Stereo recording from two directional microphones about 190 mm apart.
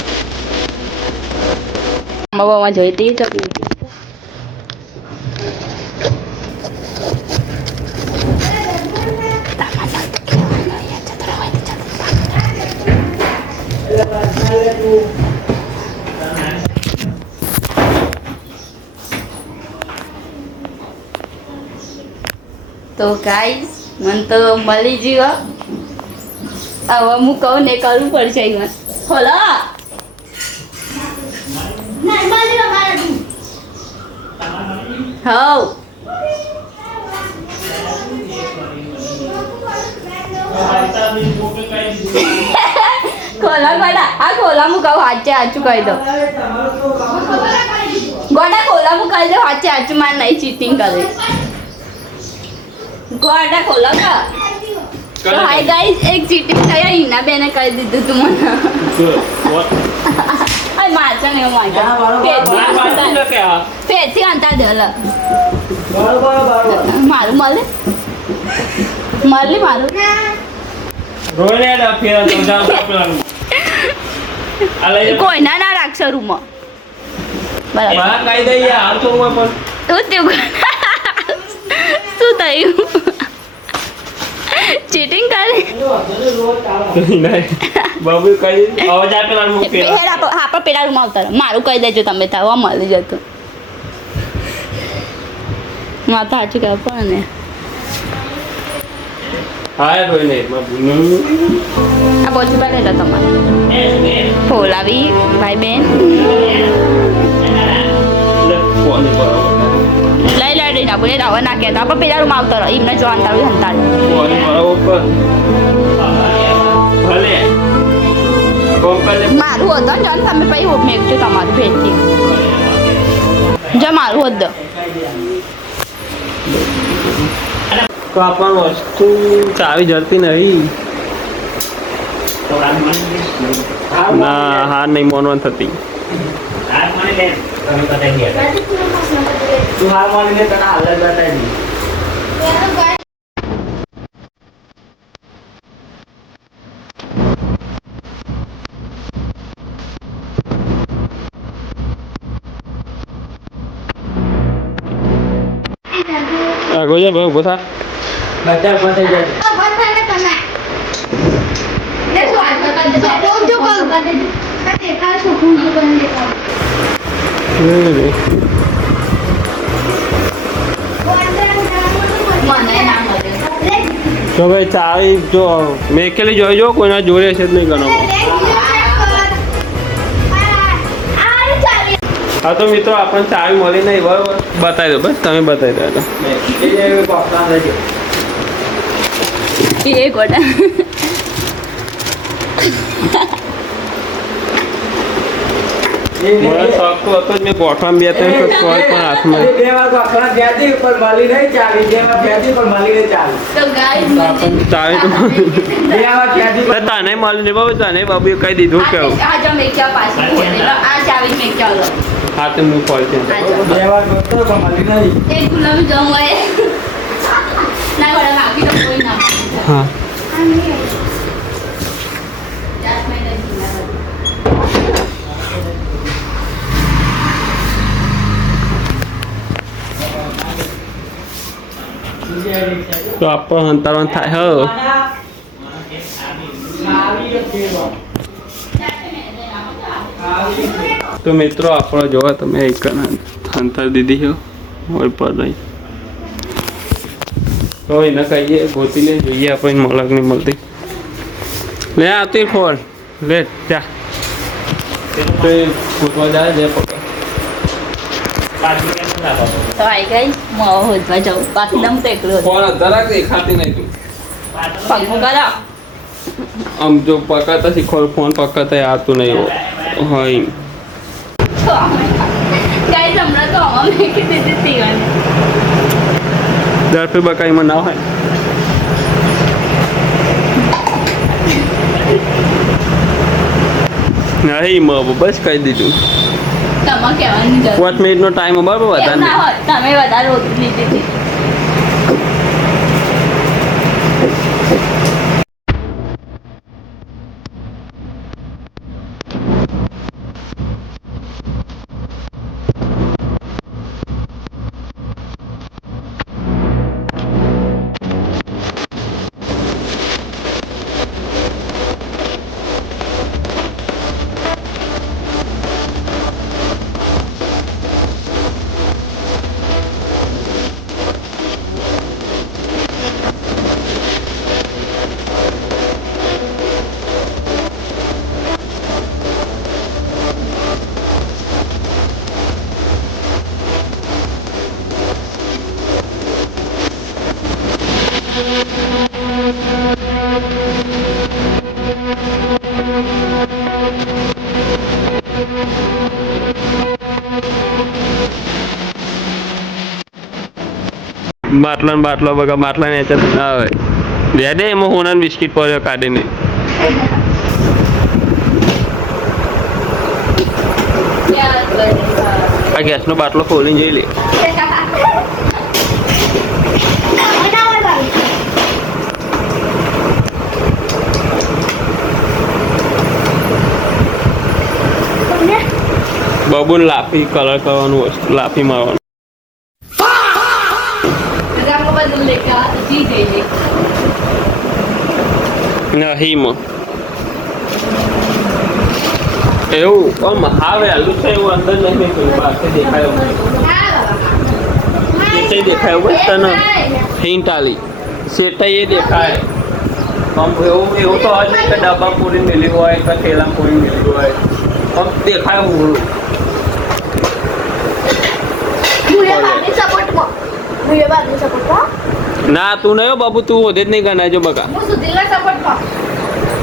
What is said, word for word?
Mama jadi itu. તો guys મને તો મળી ગયો. હવે હું કહું ને કરવું પડશે મને. ખોલો હવ ખોલા ગોડા આ ખોલા હું કહું હાચે હાચું કહી દઉં. ગોડા ખોલા હું કહી દઉં હાચે હાચું મારે નહીં ચીટિંગ કરે. ગોડા ખોલા કા તો હાય ગાઈસ એક ચીટિંગ થયા ઈના બેને કરી દીધું તું મને. આય મારચા ને મારચા પેથી અંતા દે લ મારું મળે મળે મારું રોલે ડા ફેરા તો જાવ પેલાનું કોઈ ના ના રાખશે રૂમમાં બરાબર બહાર કાઈ દઈ યાર તો હું પણ તું તે શું થયું ચીટિંગ કરે નહીં બાબુ કઈ અવાજ આ પેલા રૂમ પેલા હેરા હા પણ પેલા રૂમ આવતા મારું કહી દેજો તમે તાવા મળી જતો માતા હાચું કહે પણ ને હાય કોઈ નહીં માં ભૂલું આ બોલ બાલે તો તમારે ફોલાવી ભાઈ બેન ફોન પર લઈ લઈ ના બોલે રાવ ના કહેતા પણ પેલા રૂમ આવતા એમને જો અંતાર અંતાર ફોન પર ભલે મારું હતો ને તમે પછી મેકજો તમારું ભેટથી જો મારું હતું તો આપણ વસ્તુ ચાવી જડતી નહીં ના હાર નહીં મોનવાન થતી આગો જા ભાઈ ઉભો થા બચ્ચા ઉભો થઈ જાય ઉભો થઈને કના લે સ્વાદ કર દે જો જો કર દે તે ખા છો ખૂન જો કરી દેતા લે લે તો ભાઈ ચાવી જો મેકેલી જોઈજો કોઈના જોડે છે જ નહીં ગણો. હા તો મિત્રો આપણને ચાવી મળી નહીં બરાબર બતાવી દો બસ તમે બતાવી દો એ ગોડા મને શોખ તો હતો જ મેં ગોઠવામાં બે ત્રણ કોઈ પણ હાથમાં બે વાર ગોઠવા જ્યાંથી ઉપર મળી નહીં ચાવી બે વાર જ્યાંથી ઉપર મળી નહીં ચાવી તો ગાઈસ આપણને ચાવી તો બે વાર જ્યાંથી તને મળી નહીં બાબુ તને બાબુએ કહી દીધું કેવું આ જો મેં ક્યાં પાછી ખોલેલો આ ચાવી મેં ક્યાં લો હા તો હું ખોલ છે બે વાર ગોઠવા પણ મળી નહીં એક ગુલાબી જમ હોય ના ગોડા નાખી તો કોઈ ના હા Apa hantaran tak her. તો મિત્રો આપણે જોવા તમે એક અંતર દીધી છો હોય પર રહી તો એને કહીએ ગોતી લે જોઈએ આપણે મોલક નહીં મળતી લે આવતી ફોન લે જા તો ગોતવા જાય જે પકડ તો આઈ ગઈ મો હોદવા જાવ પાછી દમ તો એકલો ફોન જરાક દેખાતી નહીં તું પકડ કરા આમ જો પકડતા શીખો ફોન પકડતા આવતું નહીં હોય गाइस हमरा तो हम में के दे देती है दर पे बकाई में ना है नहीं म बस કહી દીધું તમા કહેવાની જરૂર પાંચ મિનિટ નો ટાઈમ બરાબર વધારે ના હોય તમે વધારે ઓછી લીધી હતી બાટલા ને બાટલા બગા બાટલા ને ચાલ ના હોય દે દે એમાં હોનાન બિસ્કિટ પડ્યો કાઢીને આ ગેસનો બાટલો ખોલીને જોઈ લે બબુન લાફી કલર કરવાનું વસ્તુ લાફી મારવાનું નહીં માં એવું આમ આવે આલુ છે એવું અંદર નહીં બહારથી દેખાય સેટાઈ દેખાય બસ તને હિન્ટ આલી સેટાઈ એ દેખાય આમ એવું એવું તો હજ કે ડબ્બા પૂરી મેલી હોય કે થેલા પૂરી મેલી હોય આમ દેખાય હું ના તું નહીં બાબુ તું હોદે જ નહીં ગણાય જો બકા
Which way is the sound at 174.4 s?
20° left (ahead or behind).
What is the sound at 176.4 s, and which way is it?
Speech, 5° right (ahead or behind).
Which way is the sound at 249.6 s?
Centre (ahead or behind).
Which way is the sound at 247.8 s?
5° right (ahead or behind).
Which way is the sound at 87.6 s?
5° right (ahead or behind).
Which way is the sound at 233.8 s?
15° left (ahead or behind).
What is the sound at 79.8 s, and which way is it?
Chuckle, 5° left (ahead or behind).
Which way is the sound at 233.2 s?
35° left (ahead or behind).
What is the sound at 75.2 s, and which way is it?
A woman's voice, 10° right (ahead or behind).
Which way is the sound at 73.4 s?
5° right (ahead or behind).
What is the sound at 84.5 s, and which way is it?
Speech, 5° right (ahead or behind).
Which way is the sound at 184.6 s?
10° right (ahead or behind).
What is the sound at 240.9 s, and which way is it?
Speech, 5° right (ahead or behind).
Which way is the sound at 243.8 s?
5° right (ahead or behind).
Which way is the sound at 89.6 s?
20° right (ahead or behind).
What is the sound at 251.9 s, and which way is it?
Speech, centre (ahead or behind).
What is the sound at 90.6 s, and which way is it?
Speech, 40° right (ahead or behind).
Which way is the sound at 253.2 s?
5° right (ahead or behind).